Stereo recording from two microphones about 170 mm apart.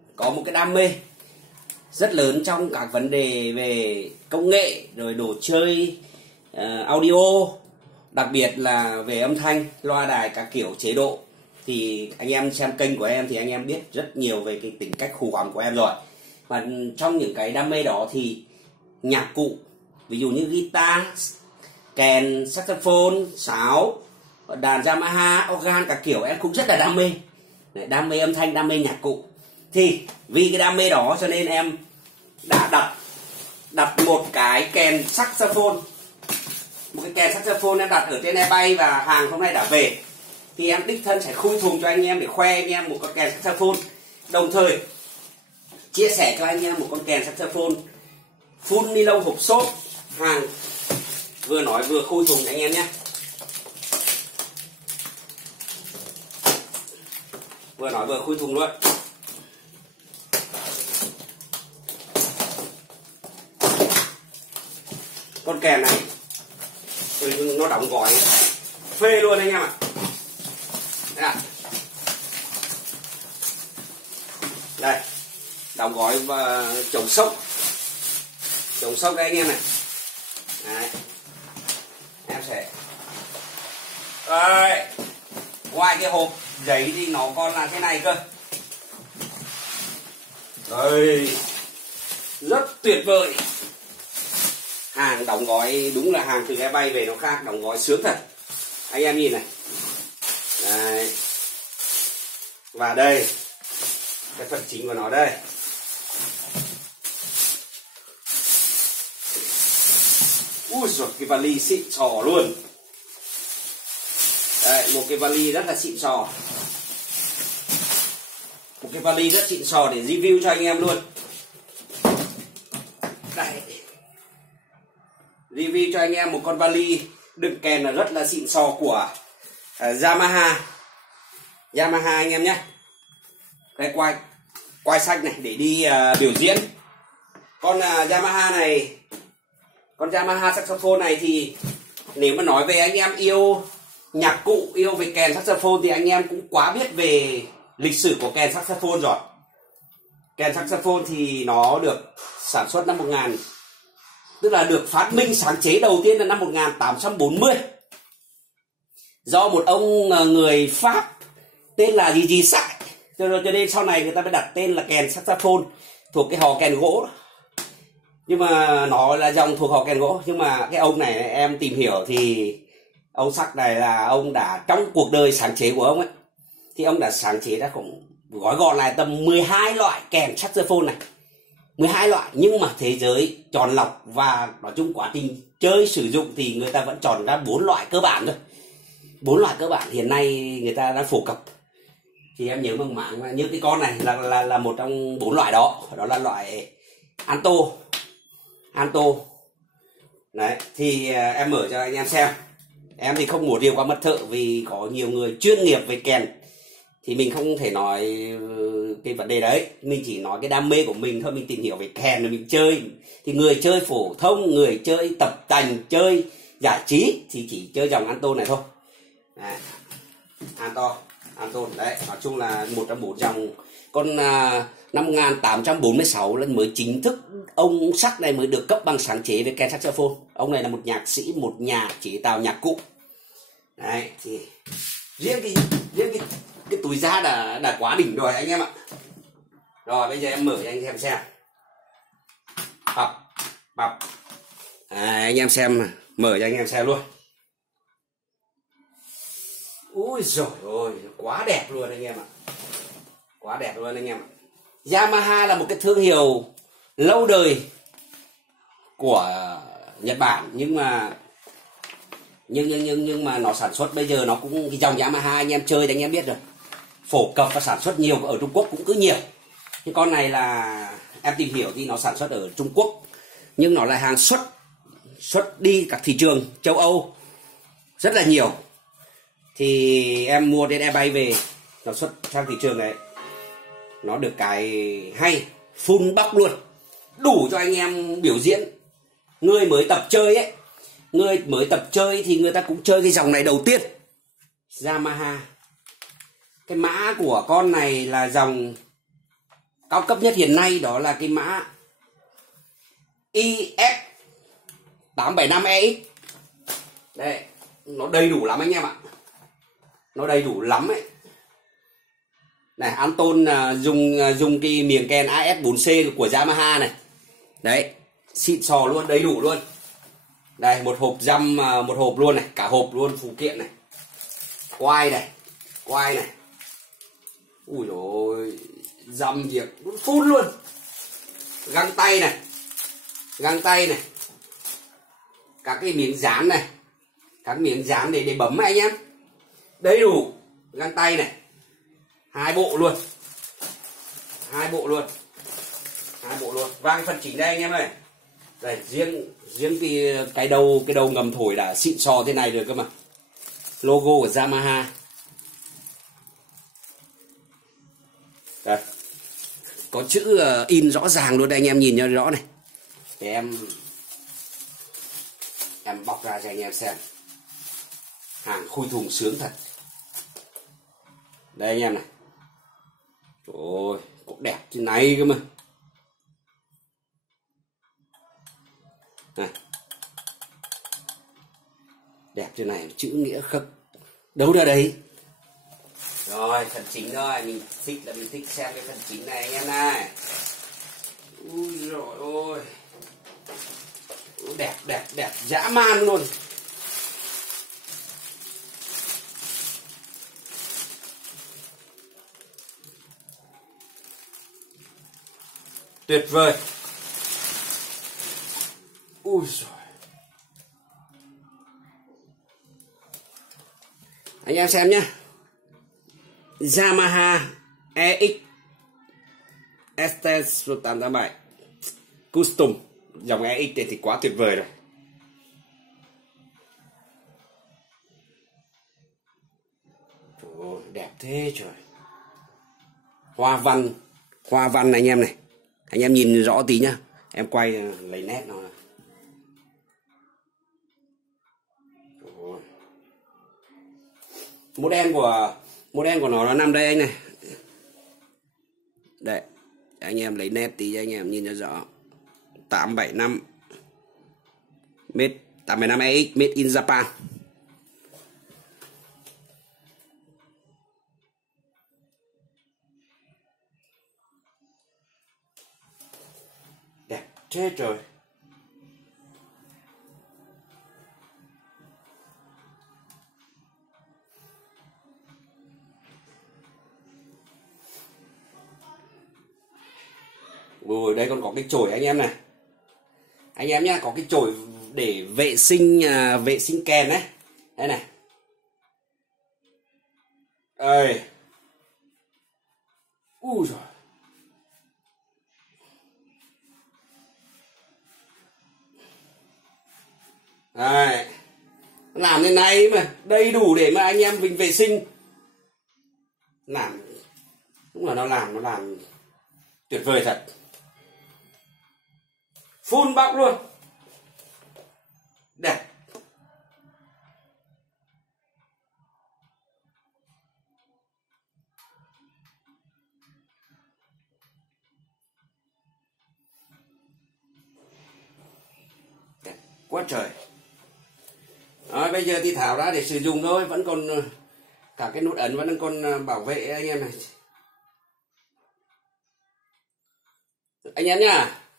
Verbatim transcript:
có một cái đam mê rất lớn trong các vấn đề về công nghệ, rồi đồ chơi, uh, audio, đặc biệt là về âm thanh, loa đài các kiểu chế độ. Thì anh em xem kênh của em thì anh em biết rất nhiều về cái tính cách khủng hoảng của em rồi. Và trong những cái đam mê đó thì nhạc cụ, ví dụ như guitar, kèn, saxophone, sáo, đàn Yamaha, organ các kiểu em cũng rất là đam mê. Đam mê âm thanh, đam mê nhạc cụ. Thì vì cái đam mê đó cho nên em đã đặt đặt một cái kèn saxophone, một cái kèn saxophone em đặt ở trên eBay và hàng hôm nay đã về. Thì em đích thân sẽ khui thùng cho anh em để khoe anh em một con kèn saxophone, đồng thời chia sẻ cho anh em một con kèn saxophone full ni lông hộp xốp, hàng vừa nói vừa khui thùng anh em nhé. Vừa nói vừa khui thùng luôn. Con kèn này nó đóng gói phê luôn anh em ạ. À. Đây, đóng gói và chống sốc, chống sốc đây anh em này. Đấy. Em sẽ đây. Ngoài cái hộp giấy thì nó còn là thế này cơ. Đây, rất tuyệt vời. Hàng đóng gói đúng là hàng từ eBay về nó khác, đóng gói sướng thật. Anh em nhìn này. Đấy. Và đây cái phần chính của nó đây. Ui giời, cái vali xịn sò luôn. Đây, một cái vali rất là xịn sò. Một cái vali rất xịn sò để review cho anh em luôn. Đây. Review cho anh em một con vali đựng kèn là rất là xịn sò của uh, Yamaha. Yamaha anh em nhé. Đây, quay quay sách này để đi uh, biểu diễn. Con uh, Yamaha này, con Yamaha saxophone này thì nếu mà nói về anh em yêu nhạc cụ, yêu về kèn saxophone thì anh em cũng quá biết về lịch sử của kèn saxophone rồi. Kèn saxophone thì nó được sản xuất năm một nghìn, tức là được phát minh sáng chế đầu tiên là năm một nghìn tám trăm bốn mươi do một ông người Pháp tên là Gigi Sachs, cho nên sau này người ta mới đặt tên là kèn saxophone thuộc cái họ kèn gỗ. Nhưng mà nó là dòng thuộc họ kèn gỗ, nhưng mà cái ông này em tìm hiểu thì ông Sachs này là ông đã trong cuộc đời sáng chế của ông ấy thì ông đã sáng chế ra cũng gói gọn lại tầm mười hai loại kèn saxophone này, mười hai loại, nhưng mà thế giới chọn lọc và nói chung quá trình chơi sử dụng thì người ta vẫn chọn ra bốn loại cơ bản thôi. Bốn loại cơ bản hiện nay người ta đã phổ cập. Thì em nhớ bằng mạng như cái con này là là là một trong bốn loại đó, đó là loại Alto. Alto. Đấy, thì em mở cho anh em xem. Em thì không muốn điều qua mật thợ vì có nhiều người chuyên nghiệp về kèn thì mình không thể nói cái vấn đề đấy, mình chỉ nói cái đam mê của mình thôi. Mình tìm hiểu về kèn rồi mình chơi, thì người chơi phổ thông, người chơi tập tành, chơi giải trí thì chỉ chơi dòng Alto này thôi. Đấy. Alto, Alto đấy, nói chung là một trong bốn dòng. Còn à, năm một nghìn tám trăm bốn mươi sáu là mới chính thức ông Sachs này mới được cấp bằng sáng chế về kèn saxophone. Ông này là một nhạc sĩ, một nhà chế tạo nhạc cụ. Đấy, thì riêng cái riêng cái cái túi da đã đã quá đỉnh rồi anh em ạ. Rồi bây giờ em mở cho anh em xem. Bập bập. À, anh em xem, mở cho anh em xem luôn. Ui giời ơi, quá đẹp luôn anh em ạ. Quá đẹp luôn anh em ạ. Yamaha là một cái thương hiệu lâu đời của Nhật Bản, nhưng mà nhưng nhưng nhưng nhưng mà nó sản xuất bây giờ nó cũng cái dòng Yamaha anh em chơi thì anh em biết rồi, phổ cập và sản xuất nhiều ở Trung Quốc cũng cứ nhiều. Cái con này là em tìm hiểu thì nó sản xuất ở Trung Quốc, nhưng nó là hàng xuất xuất đi các thị trường châu Âu rất là nhiều. Thì em mua đến eBay về, nó xuất sang thị trường đấy, nó được cái hay full box luôn, đủ cho anh em biểu diễn Người mới tập chơi ấy, người mới tập chơi thì người ta cũng chơi cái dòng này đầu tiên, Yamaha. Cái mã của con này là dòng cao cấp nhất hiện nay, đó là cái mã i ép tám bảy năm e ích. Đây, nó đầy đủ lắm anh em ạ. Nó đầy đủ lắm ấy. Này, Anton uh, dùng uh, dùng cái miếng kèn a ét bốn xê của Yamaha này. Đấy, xịn sò luôn, đầy đủ luôn. Đây, một hộp dăm, uh, một hộp luôn này, cả hộp luôn, phụ kiện này. Quai này, quai này. Ui dồi ôi, dăm việc phun luôn. Găng tay này, găng tay này. Các cái miếng dán này, các miếng dán để để bấm anh em. Đầy đủ, găng tay này. Hai bộ luôn. Hai bộ luôn. Hai bộ luôn. Và cái phần chỉnh đây anh em ơi. Đây, riêng riêng cái cái đầu cái đầu ngầm thổi đã xịn sò thế này rồi cơ mà. Logo của Yamaha. Đây. Có chữ in rõ ràng luôn đây, anh em nhìn cho rõ này. Để em em bóc ra cho anh em xem. Hàng khui thùng sướng thật. Đây anh em này. Ôi, cũng đẹp thế này cơ mà. Này. Đẹp thế này, chữ nghĩa khắc đâu ra đấy. Rồi, phần chính thôi, mình thích là mình thích xem cái phần chính này anh em này. Ui rồi ôi. Đẹp, đẹp, đẹp, dã man luôn. Tuyệt vời. Ui giời. Anh em xem nhé. Yamaha e ích ét tê tám tám bảy Custom. Dòng e ích này thì quá tuyệt vời rồi. Ôi, đẹp thế trời. Hoa văn. Hoa văn này anh em này. Anh em nhìn rõ tí nhá. Em quay lấy nét nó. Model của model của nó nó nằm đây anh này. Đây, anh em lấy nét tí cho anh em nhìn cho rõ. tám bảy năm made tám bảy năm e ích made in Japan. Đẹp chết rồi. Ui, đây còn có cái chổi anh em này. Anh em nhá, có cái chổi để vệ sinh à, vệ sinh kèn đấy. Đây này. Ơi. Ui giời. Đây. Làm thế này mà đầy đủ để mà anh em mình vệ sinh. Làm đúng là nó làm nó làm tuyệt vời thật. Full bóc luôn. Đẹp. Đẹp quá trời. Đó, bây giờ thì tháo ra để sử dụng thôi. Vẫn còn cả cái nút ấn vẫn còn bảo vệ anh em này. Anh em nhá.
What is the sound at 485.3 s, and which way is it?
Speech, 55° right (ahead or behind).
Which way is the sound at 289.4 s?
25° right (ahead or behind).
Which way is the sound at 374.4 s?
30° right (ahead or behind).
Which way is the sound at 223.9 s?
35° right (ahead or behind).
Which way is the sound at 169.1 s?
35° right (ahead or behind).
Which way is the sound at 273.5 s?
50° right (ahead or behind).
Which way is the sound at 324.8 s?
10° right (ahead or behind).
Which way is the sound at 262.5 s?
30° right (ahead or behind).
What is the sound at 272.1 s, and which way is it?
Speech, 35° right (ahead or behind).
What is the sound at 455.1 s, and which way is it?
Speech, 70° right (ahead or behind).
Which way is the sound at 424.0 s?
50° right (ahead or behind).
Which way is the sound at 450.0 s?
70° right (ahead or behind).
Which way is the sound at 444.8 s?
35° right (ahead or behind).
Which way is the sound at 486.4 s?
40° right (ahead or behind).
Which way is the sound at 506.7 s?
40° right (ahead or behind).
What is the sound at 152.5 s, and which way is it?
Speech, 30° right (ahead or behind).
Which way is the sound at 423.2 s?
45° right (ahead or behind).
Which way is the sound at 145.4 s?
30° right (ahead or behind).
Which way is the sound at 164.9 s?
35° right (ahead or behind).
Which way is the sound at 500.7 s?
35° right (ahead or behind).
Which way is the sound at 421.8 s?
45° right (ahead or behind).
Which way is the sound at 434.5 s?
65° right (ahead or behind).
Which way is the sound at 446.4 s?
50° right (ahead or behind).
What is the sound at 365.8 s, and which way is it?
Speech, 35° right (ahead or behind).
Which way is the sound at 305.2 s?
35° right (ahead or behind).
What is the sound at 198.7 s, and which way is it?
Speech, 35° right (ahead or behind).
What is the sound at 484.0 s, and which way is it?
Speech, 25° right (ahead or behind).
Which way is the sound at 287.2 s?
15° right (ahead or behind).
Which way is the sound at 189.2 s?
30° right (ahead or behind).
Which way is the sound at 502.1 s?
45° right (ahead or behind).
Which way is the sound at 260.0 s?
25° right (ahead or behind).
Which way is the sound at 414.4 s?
35° right (ahead or behind).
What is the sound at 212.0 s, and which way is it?
Speech, 35° right (ahead or behind).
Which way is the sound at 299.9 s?
25° right (ahead or behind).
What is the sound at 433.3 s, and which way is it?
Speech, 40° right (ahead or behind).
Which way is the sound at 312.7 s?
25° right (ahead or behind).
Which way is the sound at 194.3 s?
30° right (ahead or behind).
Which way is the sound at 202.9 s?
40° right (ahead or behind).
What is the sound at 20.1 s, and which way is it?
Speech, 25° right (ahead or behind).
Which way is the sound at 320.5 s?
35° right (ahead or behind).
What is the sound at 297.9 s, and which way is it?
Speech, 25° right (ahead or behind).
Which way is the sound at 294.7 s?
35° right (ahead or behind).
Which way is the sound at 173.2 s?
35° right (ahead or behind).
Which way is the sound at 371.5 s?
30° right (ahead or behind).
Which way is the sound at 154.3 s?
30° right (ahead or behind).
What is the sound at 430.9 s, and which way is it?
Speech, 45° right (ahead or behind).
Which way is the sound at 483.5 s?
40° right (ahead or behind).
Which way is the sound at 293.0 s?
65° right (ahead or behind).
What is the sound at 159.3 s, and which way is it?
Speech, 35° right (ahead or behind).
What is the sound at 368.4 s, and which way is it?
Speech, 30° right (ahead or behind).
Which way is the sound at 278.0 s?
50° right (ahead or behind).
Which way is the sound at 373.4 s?
35° right (ahead or behind).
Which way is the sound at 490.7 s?
40° right (ahead or behind).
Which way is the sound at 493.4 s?
40° right (ahead or behind).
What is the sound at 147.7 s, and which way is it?
Speech, 25° right (ahead or behind).